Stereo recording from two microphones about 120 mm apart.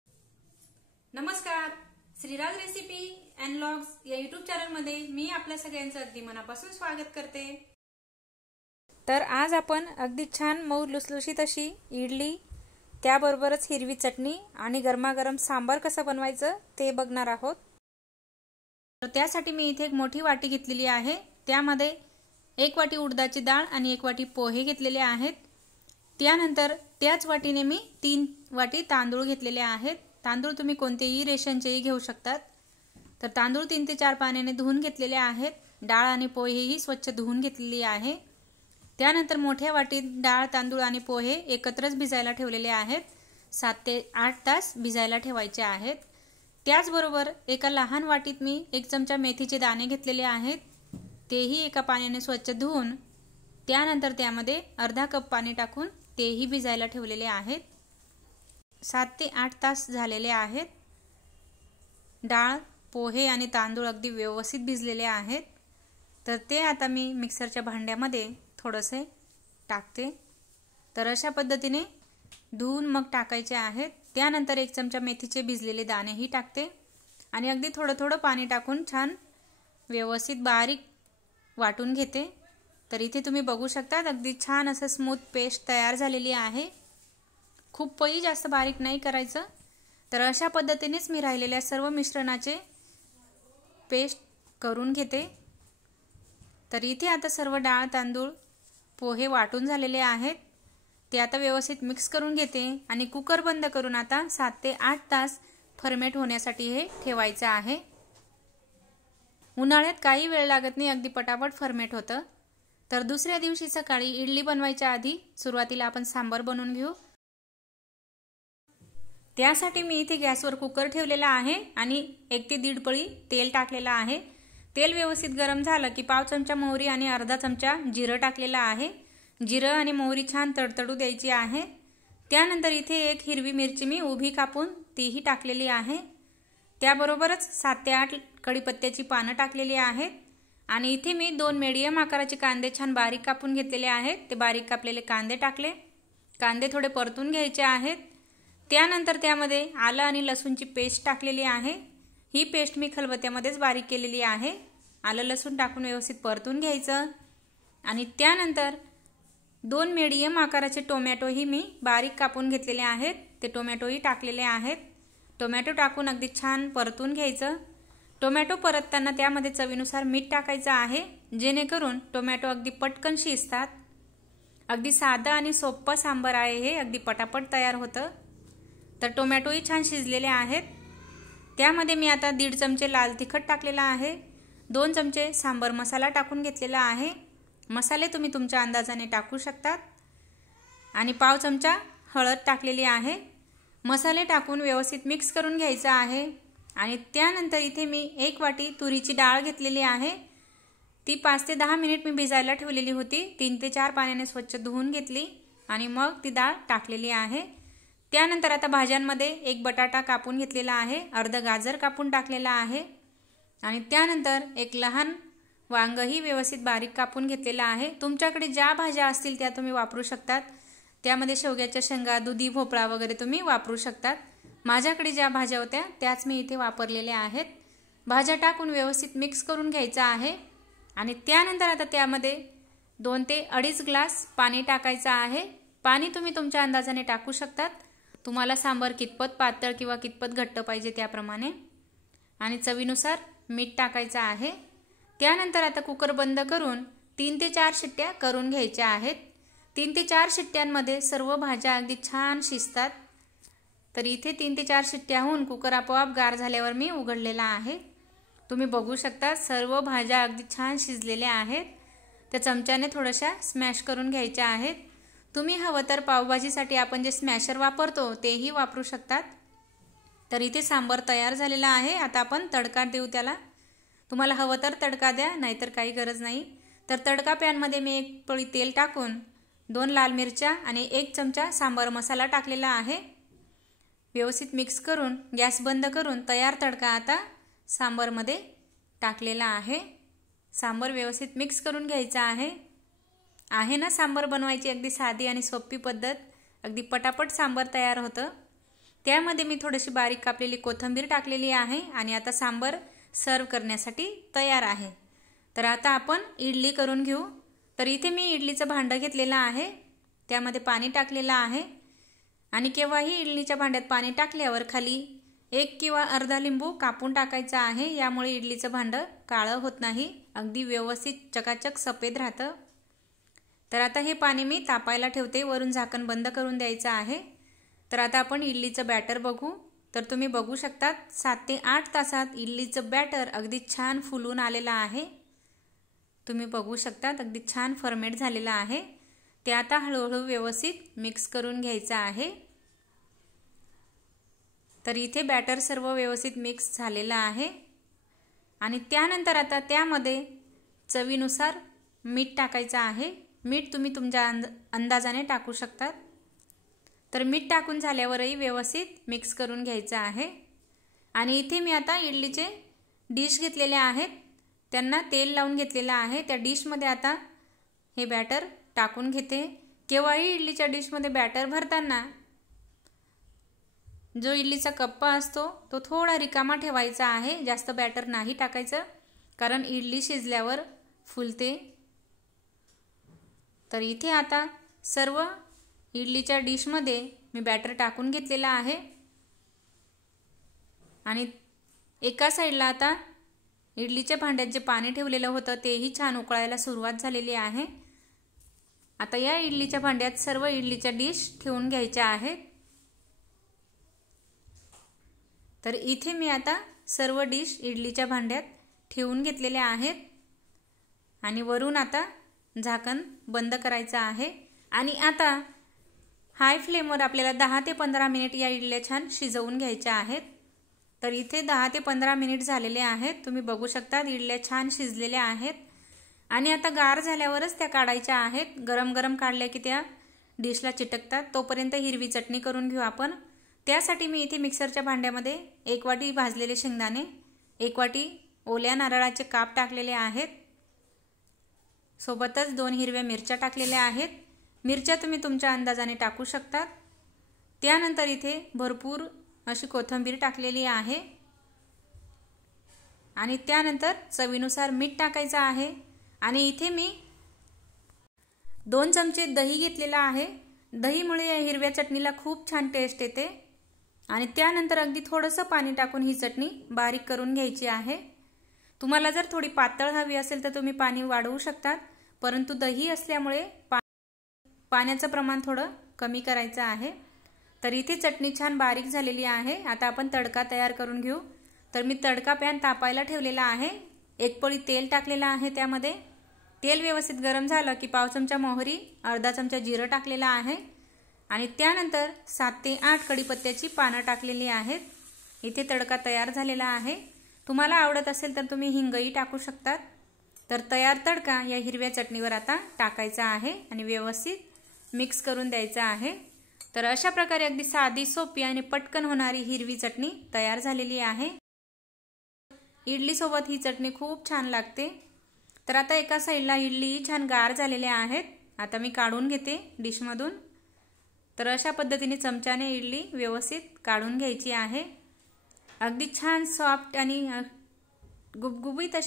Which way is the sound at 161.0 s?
20° left (ahead or behind).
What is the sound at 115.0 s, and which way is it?
A woman's voice, 30° left (ahead or behind).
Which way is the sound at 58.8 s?
30° left (ahead or behind).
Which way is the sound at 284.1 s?
20° left (ahead or behind).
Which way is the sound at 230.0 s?
25° left (ahead or behind).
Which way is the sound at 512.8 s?
20° left (ahead or behind).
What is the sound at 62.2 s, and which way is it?
A woman's voice, 25° left (ahead or behind).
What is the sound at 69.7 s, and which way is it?
A woman's voice, 25° left (ahead or behind).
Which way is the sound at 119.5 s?
35° left (ahead or behind).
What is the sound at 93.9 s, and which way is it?
A woman's voice, 25° left (ahead or behind).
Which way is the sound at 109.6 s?
25° left (ahead or behind).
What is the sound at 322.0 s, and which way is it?
Speech, 25° left (ahead or behind).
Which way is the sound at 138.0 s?
15° left (ahead or behind).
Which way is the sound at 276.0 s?
25° left (ahead or behind).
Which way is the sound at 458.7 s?
20° left (ahead or behind).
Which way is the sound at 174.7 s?
10° left (ahead or behind).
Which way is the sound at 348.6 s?
20° left (ahead or behind).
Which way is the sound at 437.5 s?
20° left (ahead or behind).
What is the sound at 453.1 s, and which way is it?
Speech, 25° left (ahead or behind).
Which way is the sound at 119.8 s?
20° left (ahead or behind).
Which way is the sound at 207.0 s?
20° left (ahead or behind).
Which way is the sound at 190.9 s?
20° left (ahead or behind).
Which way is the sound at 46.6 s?
30° left (ahead or behind).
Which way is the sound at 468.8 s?
15° left (ahead or behind).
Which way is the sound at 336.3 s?
15° left (ahead or behind).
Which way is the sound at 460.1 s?
30° left (ahead or behind).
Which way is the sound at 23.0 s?
30° left (ahead or behind).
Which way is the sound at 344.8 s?
20° left (ahead or behind).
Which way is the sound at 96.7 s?
25° left (ahead or behind).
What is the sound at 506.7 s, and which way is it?
A woman's voice, 10° left (ahead or behind).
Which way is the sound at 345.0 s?
20° left (ahead or behind).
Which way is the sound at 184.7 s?
15° left (ahead or behind).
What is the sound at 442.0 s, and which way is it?
Speech, 20° left (ahead or behind).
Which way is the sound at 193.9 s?
30° left (ahead or behind).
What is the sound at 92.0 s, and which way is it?
Speech, 25° left (ahead or behind).